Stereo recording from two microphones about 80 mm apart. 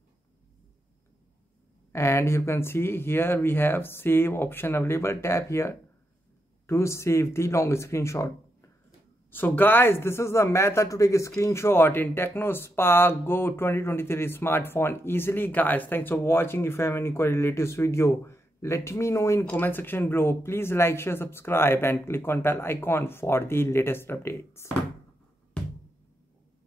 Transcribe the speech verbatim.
And you can see here we have save option available. Tap here to save the long screenshot. So guys, this is the method to take a screenshot in Tecno Spark Go twenty twenty-three smartphone easily. Guys, thanks for watching. If you have any query related to this video, let me know in comment section below. Please like, share, subscribe and click on bell icon for the latest updates.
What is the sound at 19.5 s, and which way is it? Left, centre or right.
Speech, left.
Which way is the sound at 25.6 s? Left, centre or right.
Centre.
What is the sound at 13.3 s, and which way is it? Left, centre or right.
Speech, left.